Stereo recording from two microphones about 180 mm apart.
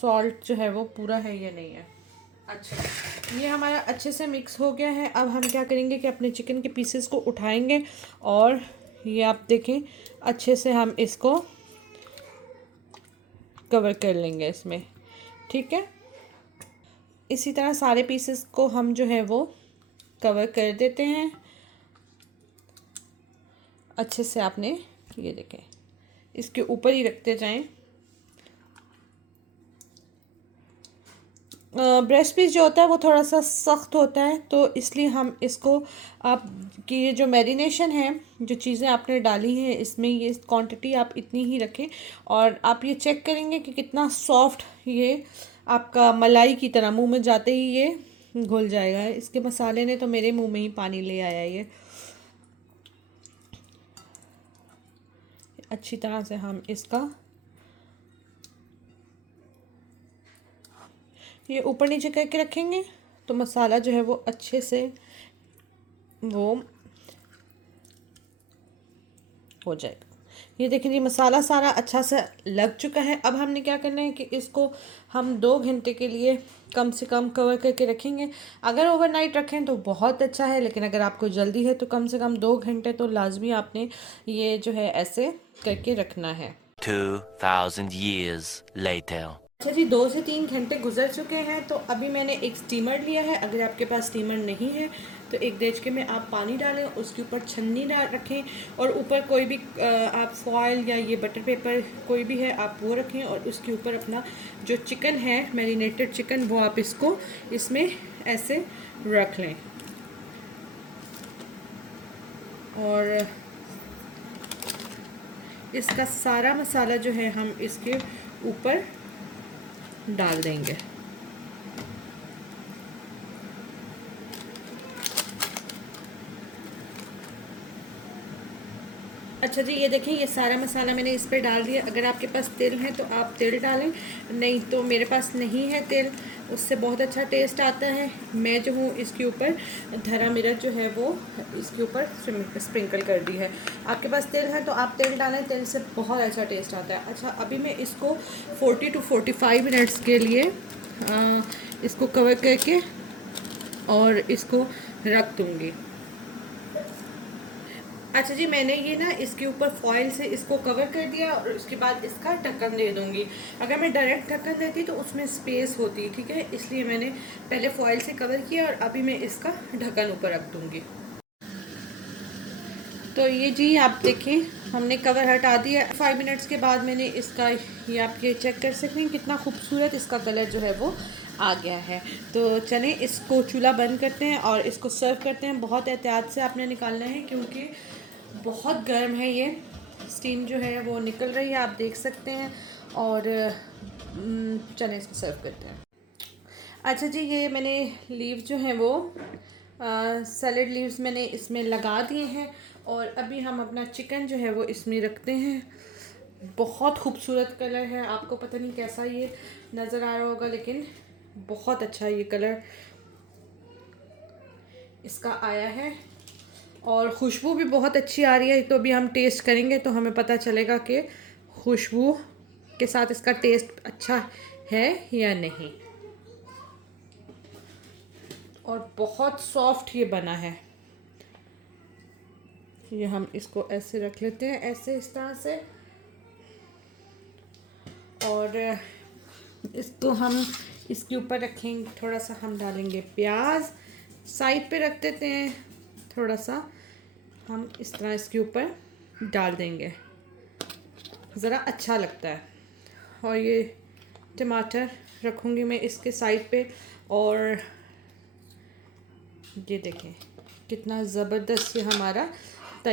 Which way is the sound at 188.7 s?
45° right (ahead or behind).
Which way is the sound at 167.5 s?
55° right (ahead or behind).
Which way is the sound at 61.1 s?
35° right (ahead or behind).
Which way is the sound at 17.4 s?
40° right (ahead or behind).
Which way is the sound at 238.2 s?
65° right (ahead or behind).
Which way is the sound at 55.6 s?
40° right (ahead or behind).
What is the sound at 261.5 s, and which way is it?
Speech, 35° right (ahead or behind).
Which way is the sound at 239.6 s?
25° left (ahead or behind).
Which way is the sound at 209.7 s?
70° right (ahead or behind).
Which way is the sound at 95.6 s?
40° right (ahead or behind).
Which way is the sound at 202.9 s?
75° right (ahead or behind).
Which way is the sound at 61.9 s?
35° right (ahead or behind).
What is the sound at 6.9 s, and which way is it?
A woman's voice, 40° right (ahead or behind).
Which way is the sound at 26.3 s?
50° right (ahead or behind).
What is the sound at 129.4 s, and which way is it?
A woman's voice, 40° right (ahead or behind).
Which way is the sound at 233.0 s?
45° right (ahead or behind).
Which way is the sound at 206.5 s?
45° right (ahead or behind).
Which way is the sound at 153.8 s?
60° right (ahead or behind).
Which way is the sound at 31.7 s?
35° right (ahead or behind).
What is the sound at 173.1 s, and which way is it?
A woman's voice, 50° right (ahead or behind).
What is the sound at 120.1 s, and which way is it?
A woman's voice, 50° right (ahead or behind).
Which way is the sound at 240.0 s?
50° left (ahead or behind).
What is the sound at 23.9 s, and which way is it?
A woman's voice, 35° right (ahead or behind).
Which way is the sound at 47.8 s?
35° right (ahead or behind).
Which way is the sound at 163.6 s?
50° right (ahead or behind).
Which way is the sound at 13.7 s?
35° right (ahead or behind).